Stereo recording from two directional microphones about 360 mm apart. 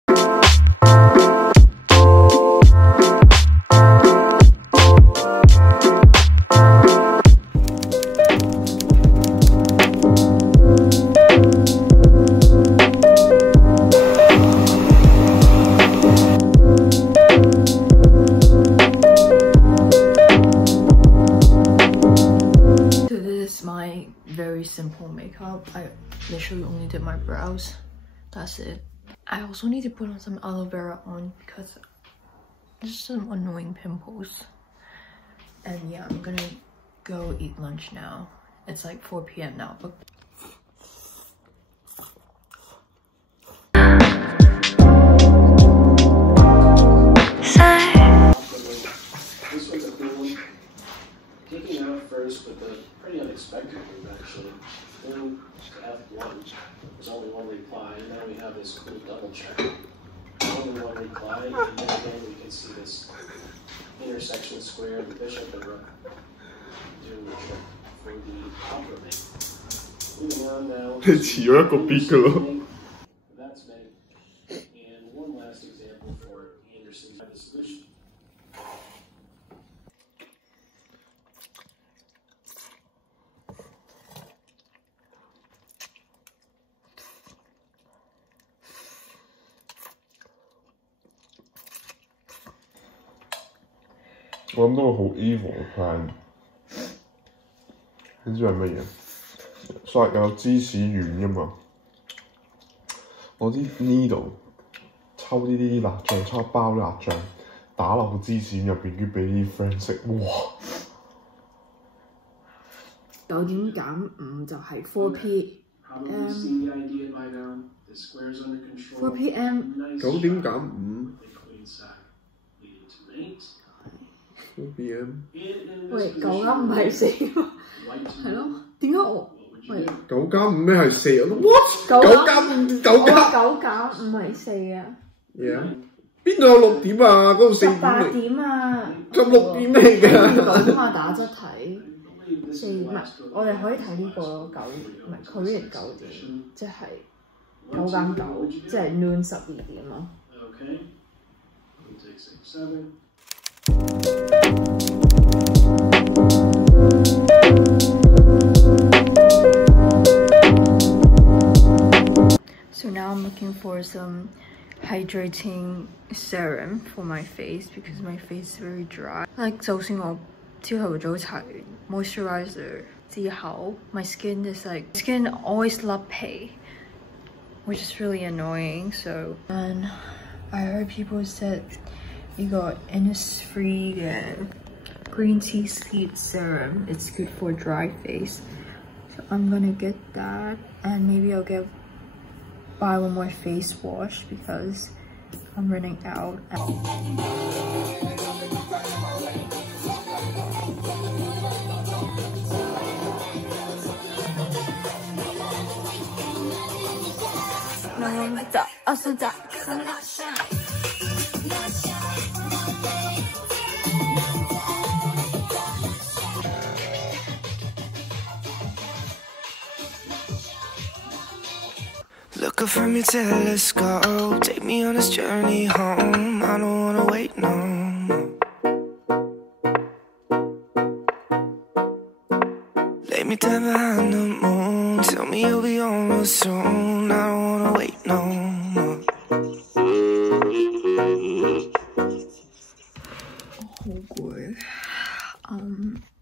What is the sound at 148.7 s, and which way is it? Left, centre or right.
A woman's voice, centre.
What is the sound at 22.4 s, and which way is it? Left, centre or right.
Music, centre.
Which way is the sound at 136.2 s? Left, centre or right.
Centre.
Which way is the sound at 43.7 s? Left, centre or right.
Centre.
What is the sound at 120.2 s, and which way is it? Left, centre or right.
Speech, centre.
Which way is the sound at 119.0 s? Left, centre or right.
Centre.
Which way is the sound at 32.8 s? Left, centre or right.
Centre.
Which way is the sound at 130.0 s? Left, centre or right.
Centre.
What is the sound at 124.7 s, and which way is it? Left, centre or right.
Speech, centre.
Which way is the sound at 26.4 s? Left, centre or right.
Centre.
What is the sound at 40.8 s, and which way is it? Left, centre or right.
Dog, centre.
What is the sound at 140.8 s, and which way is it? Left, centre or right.
A woman's voice, centre.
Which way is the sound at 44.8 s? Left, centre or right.
Centre.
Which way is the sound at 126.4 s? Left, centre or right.
Centre.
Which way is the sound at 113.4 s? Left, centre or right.
Centre.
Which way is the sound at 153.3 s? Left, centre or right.
Centre.